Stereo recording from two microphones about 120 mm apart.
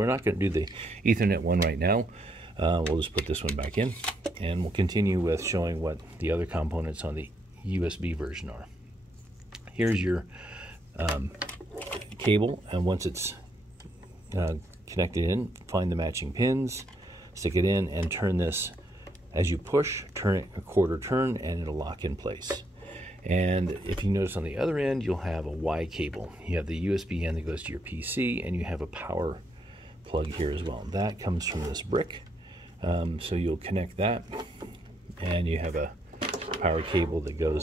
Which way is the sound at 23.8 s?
35° right (ahead or behind).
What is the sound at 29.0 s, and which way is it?
Speech, 30° right (ahead or behind).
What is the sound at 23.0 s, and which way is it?
Speech, 80° right.